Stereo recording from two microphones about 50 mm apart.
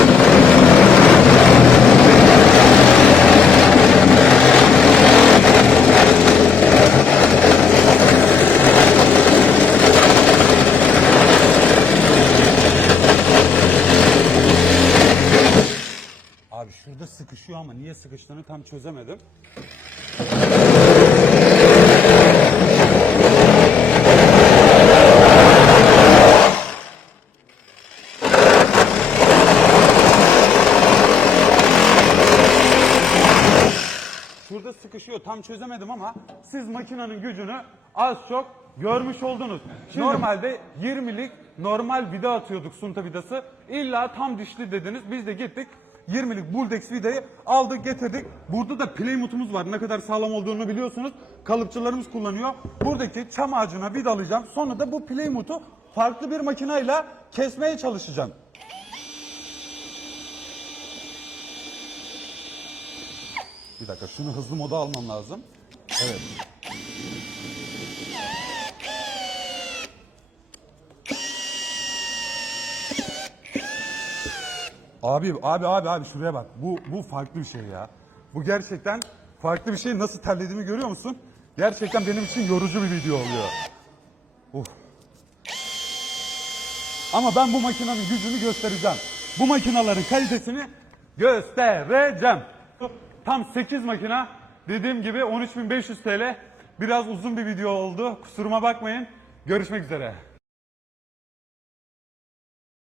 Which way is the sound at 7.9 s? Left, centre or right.
Left.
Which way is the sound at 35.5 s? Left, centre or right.
Right.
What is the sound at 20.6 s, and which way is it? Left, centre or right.
Vehicle, centre.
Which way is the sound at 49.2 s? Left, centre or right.
Right.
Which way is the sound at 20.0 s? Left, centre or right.
Left.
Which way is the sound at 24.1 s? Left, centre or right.
Centre.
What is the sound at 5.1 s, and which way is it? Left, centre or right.
Vehicle, left.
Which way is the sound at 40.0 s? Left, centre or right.
Right.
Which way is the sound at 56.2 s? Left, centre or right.
Right.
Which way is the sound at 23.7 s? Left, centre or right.
Left.